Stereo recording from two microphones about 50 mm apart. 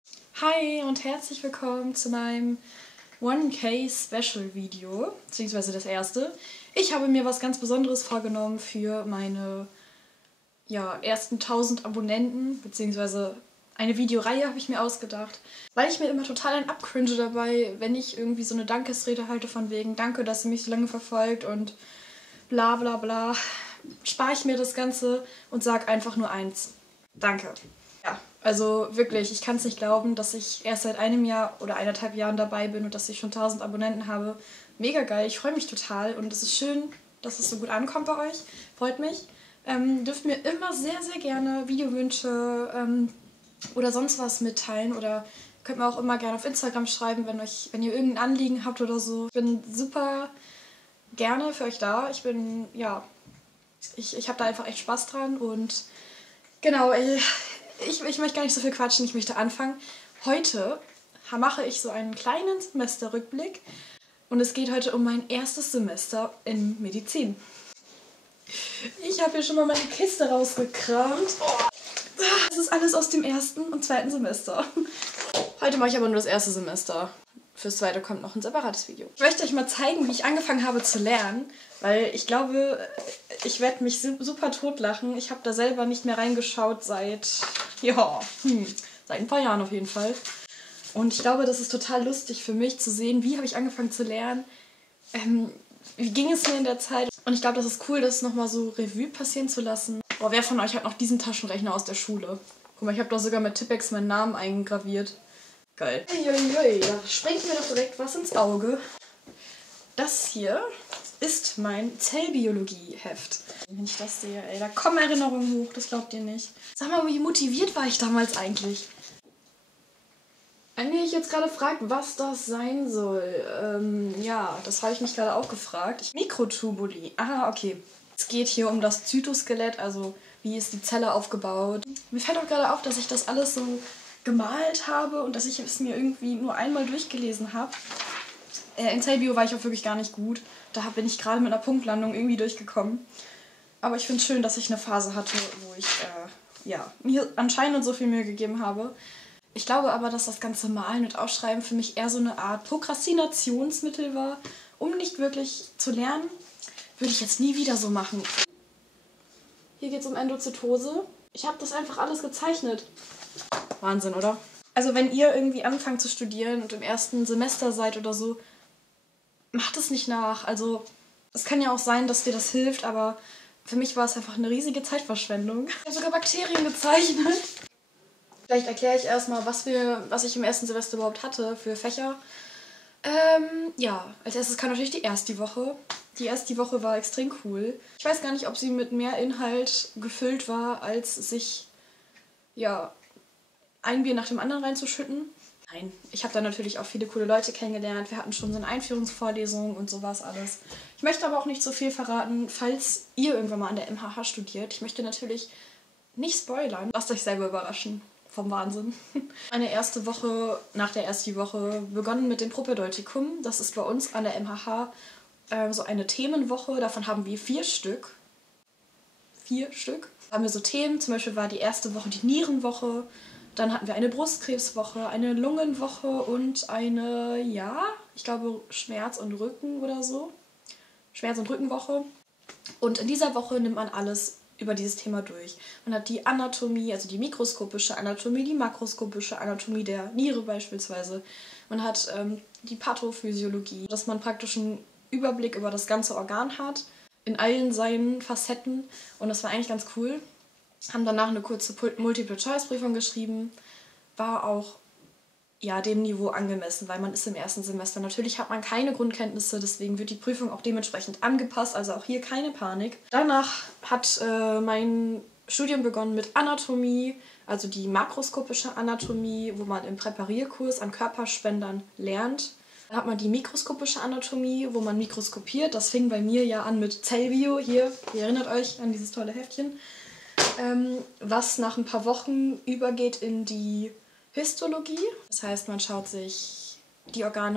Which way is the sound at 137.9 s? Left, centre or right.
Centre.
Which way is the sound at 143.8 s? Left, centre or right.
Centre.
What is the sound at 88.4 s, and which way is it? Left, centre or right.
Speech, left.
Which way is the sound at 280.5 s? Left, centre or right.
Centre.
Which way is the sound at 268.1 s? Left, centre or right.
Left.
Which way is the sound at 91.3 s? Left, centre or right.
Centre.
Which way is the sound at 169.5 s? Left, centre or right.
Left.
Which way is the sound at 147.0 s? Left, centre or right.
Centre.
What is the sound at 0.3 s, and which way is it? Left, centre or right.
Speech, centre.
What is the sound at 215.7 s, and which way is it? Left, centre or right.
Speech, centre.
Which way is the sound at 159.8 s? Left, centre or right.
Centre.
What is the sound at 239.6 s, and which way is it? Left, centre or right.
Speech, centre.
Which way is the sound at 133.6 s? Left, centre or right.
Centre.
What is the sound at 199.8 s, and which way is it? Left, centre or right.
Speech, left.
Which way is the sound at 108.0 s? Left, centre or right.
Centre.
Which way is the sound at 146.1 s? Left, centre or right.
Centre.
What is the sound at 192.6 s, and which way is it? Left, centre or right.
Speech, centre.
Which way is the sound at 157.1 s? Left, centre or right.
Left.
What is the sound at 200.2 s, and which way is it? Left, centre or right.
Speech, centre.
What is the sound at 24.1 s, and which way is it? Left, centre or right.
Speech, centre.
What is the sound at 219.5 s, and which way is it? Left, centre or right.
Speech, centre.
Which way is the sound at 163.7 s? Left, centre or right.
Centre.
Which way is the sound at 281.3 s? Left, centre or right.
Centre.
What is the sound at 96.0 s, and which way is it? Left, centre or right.
Speech, centre.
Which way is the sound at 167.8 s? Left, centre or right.
Centre.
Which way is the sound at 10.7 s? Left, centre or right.
Centre.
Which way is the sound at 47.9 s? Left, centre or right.
Centre.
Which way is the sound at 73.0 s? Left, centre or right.
Left.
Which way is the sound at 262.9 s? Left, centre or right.
Left.